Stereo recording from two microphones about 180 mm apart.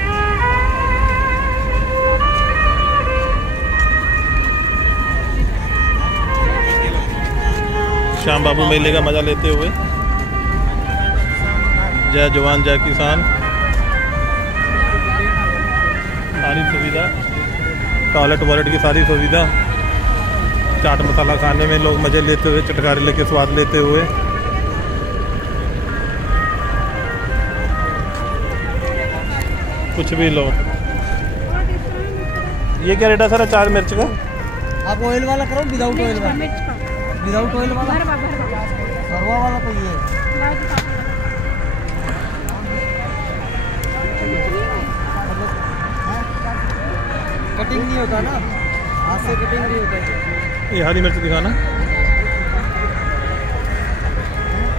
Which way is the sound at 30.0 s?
10° right (ahead or behind).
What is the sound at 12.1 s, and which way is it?
Speech, 5° right (ahead or behind).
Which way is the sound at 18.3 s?
15° left (ahead or behind).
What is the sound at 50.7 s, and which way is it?
Speech, 20° right (ahead or behind).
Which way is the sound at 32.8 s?
10° right (ahead or behind).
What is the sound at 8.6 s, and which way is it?
Speech, centre (ahead or behind).